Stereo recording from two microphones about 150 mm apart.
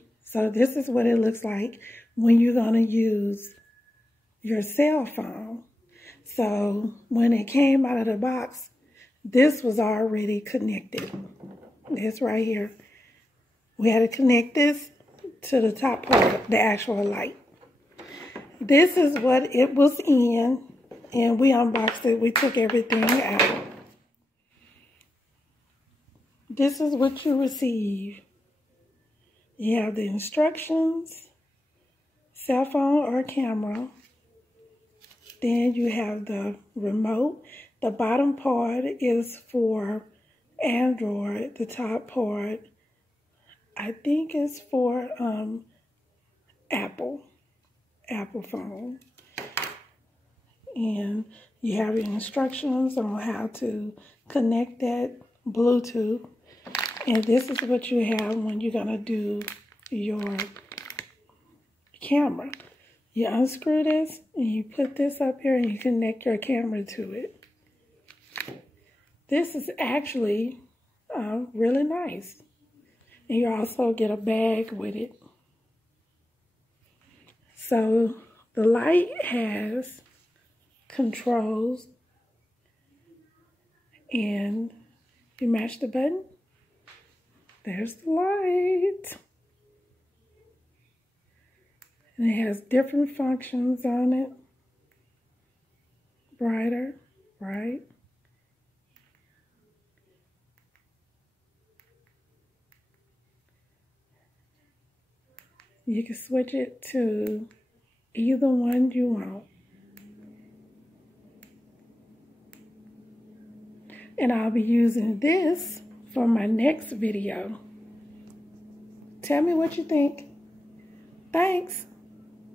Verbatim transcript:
So this is what it looks like when you're going to use your cell phone. So when it came out of the box, this was already connected. This right here. We had to connect this to the top part, the actual light. This is what it was in, and we unboxed it. We took everything out. This is what you receive. You have the instructions, cell phone or camera. Then you have the remote. The bottom part is for Android. The top part, I think, is for um, Apple, Apple phone. And you have your instructions on how to connect that Bluetooth. And this is what you have when you're going to do your camera. You unscrew this and you put this up here and you connect your camera to it. This is actually uh, really nice. And you also get a bag with it. So the light has controls, and you match the button. There's the light. And it has different functions on it. Brighter, bright. You can switch it to either one you want. And I'll be using this for my next video. Tell me what you think. Thanks.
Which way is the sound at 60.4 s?
20° left (ahead or behind).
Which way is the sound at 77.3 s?
15° left (ahead or behind).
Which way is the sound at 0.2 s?
15° left (ahead or behind).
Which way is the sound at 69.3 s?
10° left (ahead or behind).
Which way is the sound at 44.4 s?
20° left (ahead or behind).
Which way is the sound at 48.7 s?
15° left (ahead or behind).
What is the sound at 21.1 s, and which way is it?
Speech, 20° left (ahead or behind).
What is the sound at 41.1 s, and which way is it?
Speech, 15° left (ahead or behind).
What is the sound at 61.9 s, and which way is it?
Speech, 10° left (ahead or behind).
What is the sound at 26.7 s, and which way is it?
Speech, 30° left (ahead or behind).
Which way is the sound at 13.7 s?
20° left (ahead or behind).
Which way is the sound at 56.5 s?
25° left (ahead or behind).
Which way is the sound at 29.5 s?
10° left (ahead or behind).